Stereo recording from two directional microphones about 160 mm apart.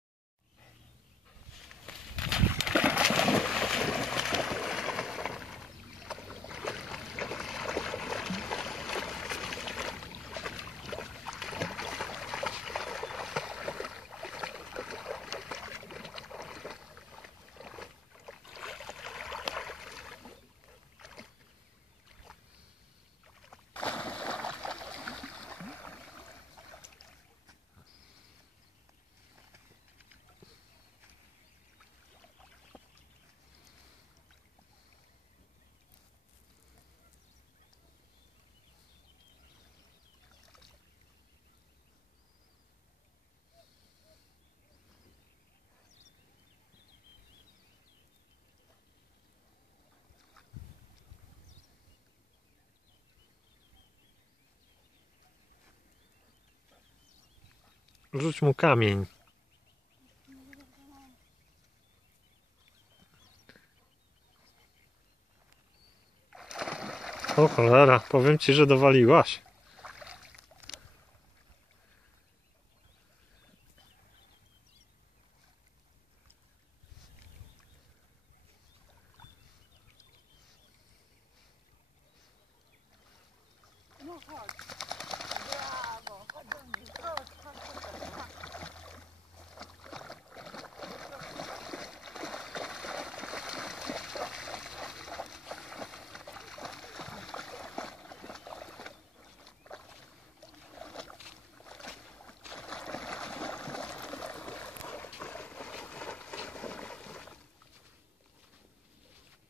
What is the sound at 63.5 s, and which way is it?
Fowl, centre (ahead or behind).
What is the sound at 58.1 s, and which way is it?
Speech, centre (ahead or behind).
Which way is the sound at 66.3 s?
5° right (ahead or behind).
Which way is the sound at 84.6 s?
Centre (ahead or behind).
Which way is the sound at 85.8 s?
25° right (ahead or behind).